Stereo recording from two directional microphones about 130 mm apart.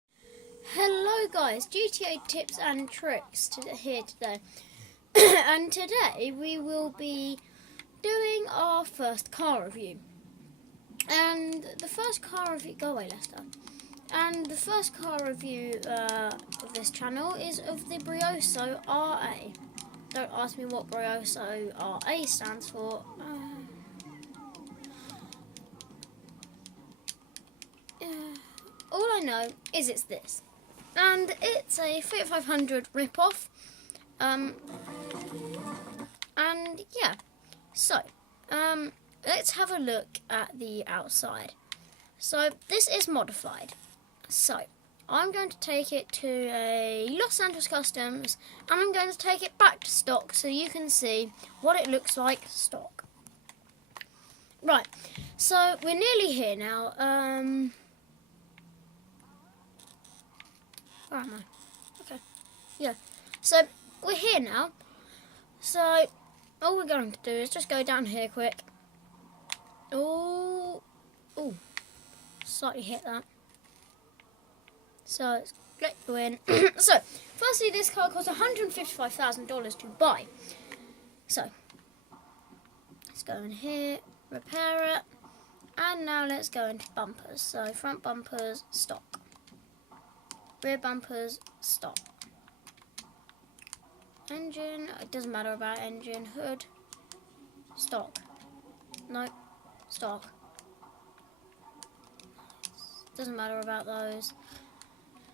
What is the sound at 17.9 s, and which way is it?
A child's voice, 35° right (ahead or behind).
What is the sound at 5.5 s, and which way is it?
A child's voice, 35° right (ahead or behind).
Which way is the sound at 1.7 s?
30° right (ahead or behind).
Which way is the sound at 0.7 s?
25° right (ahead or behind).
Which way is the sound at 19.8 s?
35° right (ahead or behind).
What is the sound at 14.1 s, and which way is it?
A child's voice, 40° right (ahead or behind).